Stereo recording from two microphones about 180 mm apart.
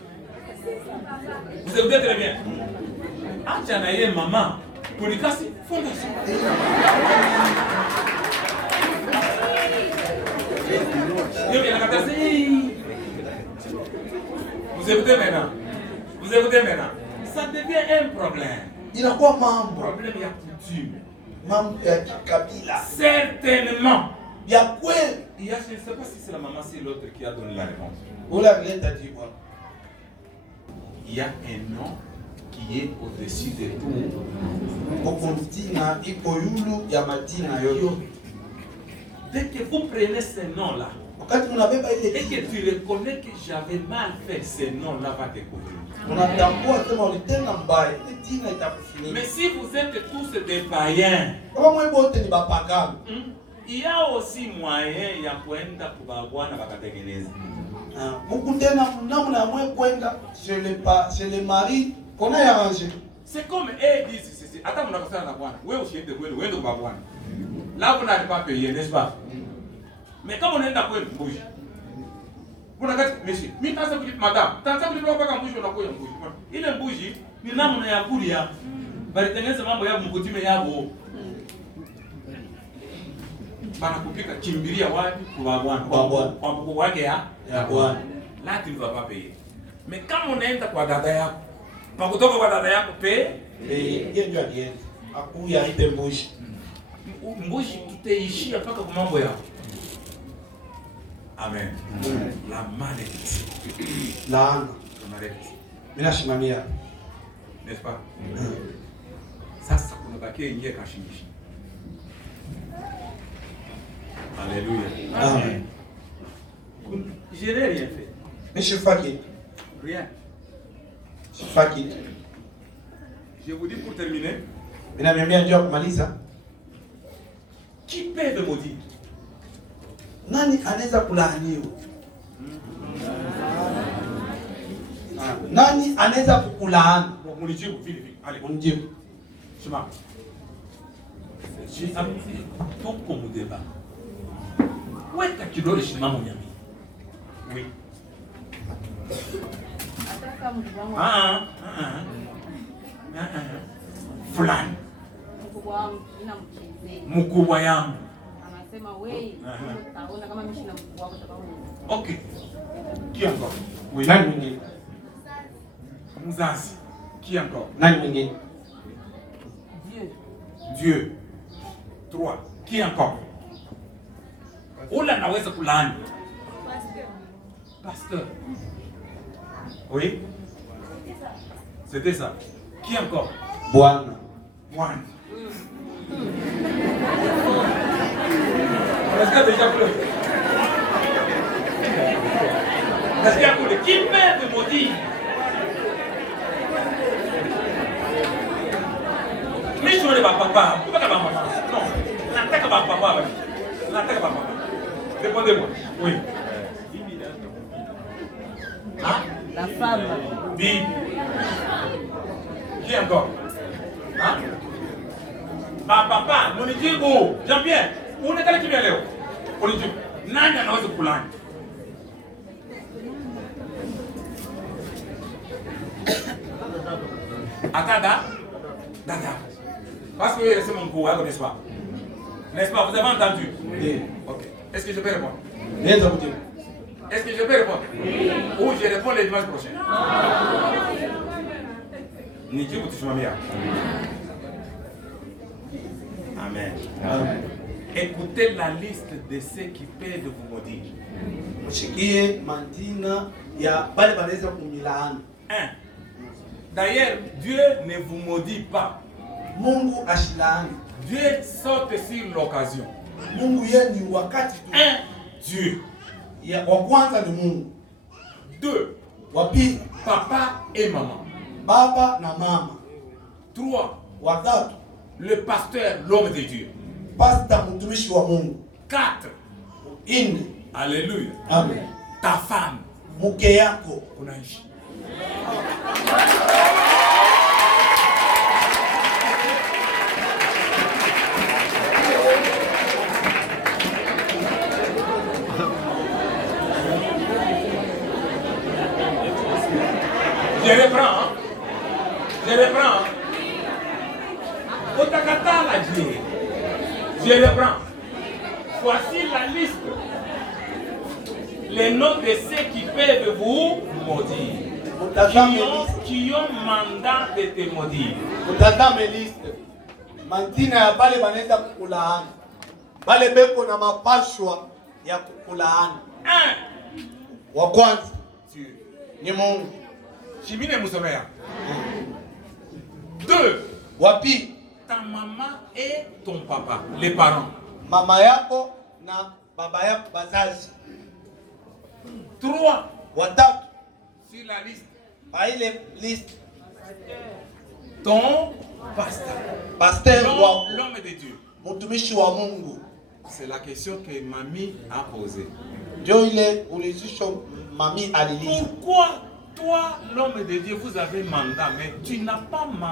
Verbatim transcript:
Vous écoutez très bien. Ah, tu en as eu maman. Pour lui casser, fondation. Vous écoutez maintenant. Vous écoutez maintenant. Ça devient un problème. Il a quoi, maman? Problème, il y a coutume. Maman, il y a Kabila. Certainement. Il y a quoi? Il y a, je ne sais pas si c'est la maman, c'est l'autre qui a donné la réponse. Où la Glette a dit quoi? Il y a un nom qui est au-dessus de tout. Dès que vous prenez ce nom-là, et que tu reconnais que j'avais mal fait, ce nom-là va découvrir. Mais si vous êtes tous des païens, il y a aussi moyen, il y a pointa pour avoir la bakategenèse. Je les marie qu'on a arrangé. C'est comme eux disent, attends, on a fait la boîte. Oui, aussi, oui, on va boire. Là, vous n'avez pas payé, n'est-ce pas? Mais comme on est d'accord, on bouge. Vous n'avez pas monsieur, mais quand ça vous dit, madame, tant que vous ne pouvez pas bouger, on a quoi, on bouge. Il est bougé, mais là, on est à Poulia. Par exemple, c'est moi, mon côté, mais il y a beau. Banakupika kimbiria wapi kwa bwana kwa mkuu wake ya bwana, là tu ne vas pas payer. Mais quand on entra kwa dada yako, pa kutoka kwa dada yako pe yeye ndio alienda akuya ite mbushi mbushi tutaishia mpaka kwa mambo yao. Amen. Amen. La malédiction, la malédiction minashimamia, n'est-ce pas? Sasa kuna bakia ingie kashingishi. Alléluia. Amen. Je n'ai rien fait. Mais je fais rien. Je fais. Je vous dis pour terminer. Qui peut me maudire? Nani anaweza kulaaniwa? Nani anaweza kukulaani? Munijibu vile vile. Allez, munijibu. Shema. J'ai appris tout comme débat. Où est-ce que tu dois le chemin, mon ami? Oui. Ah, ah, ah, ah, fulani. Mkubwa yangu. Anasema wewe utaona kama mimi na mkubwa wako utaona. Okay. Kiango. Wewe nani mwingine? Mzazi. Kiango. Nani mwingine? Dieu. Dieu. Trois. Qui encore? Ula naweza kulaani. Pasteur. Pasteur. Oui. C'était ça. Qui encore? Bwana. Bwana. Nasikia kule kipe de modi. Mais je ne vais pas papa, tu vas pas maman. Non, n'attaque pas papa. N'attaque pas papa. Répondez-moi. Oui. Hein? La femme. Bible. Qui encore? Hein? Ma papa, mon dit go. Jean-Pierre, où est-ce que tu viens là? On dit, nani anaweza kulani. Akada, dada. Parce que c'est mon cours, n'est-ce pas? N'est-ce pas? Vous avez entendu? Oui. Ok. Est-ce que je peux répondre? Bien entendu. Est-ce que je peux répondre? Oui. Ou je réponds le dimanche prochain? Ni Dieu vous Amen. Amen. Écoutez la liste de ceux qui peuvent vous maudire. Un. D'ailleurs, Dieu ne vous maudit pas. Dieu saute sur l'occasion. Un Dieu. Deux. Papa et maman. Baba na mama. Trois. Le pasteur, l'homme de Dieu. Quatre. Alléluia. Amen. Ta femme. Mukeyako. Unaishi. Je reprends, hein? Je reprends. Otakata la Dieu. Je reprends. Voici la liste. Les noms de ceux qui peuvent vous maudire. Qui ont, qui ont mandat de te maudire. Utazame liste. Mantina ya bale banenda kulaani. Bale beko na mapashwa ya kulaani. Un. Wa kwanza. Dieu. Ni Mungu. Chimine musomea. Deux. Wapi. Ta maman et ton papa. Les parents. Mama yako na baba yako bazazi. Trois. Watatu. Sur la liste. Aile liste. Ton pasteur. Pasteur l'homme de Dieu. Mtumishi wa Mungu. C'est la question que mamie a posée. Dieu il est ulizisho mamie aliuliza. Pourquoi toi l'homme de Dieu vous avez mandat mais tu n'as pas mandat?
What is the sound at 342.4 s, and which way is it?
A man's voice, 50° right (ahead or behind).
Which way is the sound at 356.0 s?
35° right (ahead or behind).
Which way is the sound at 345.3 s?
45° right (ahead or behind).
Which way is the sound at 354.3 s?
35° right (ahead or behind).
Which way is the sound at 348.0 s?
45° right (ahead or behind).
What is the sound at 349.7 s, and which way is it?
Speech, 40° right (ahead or behind).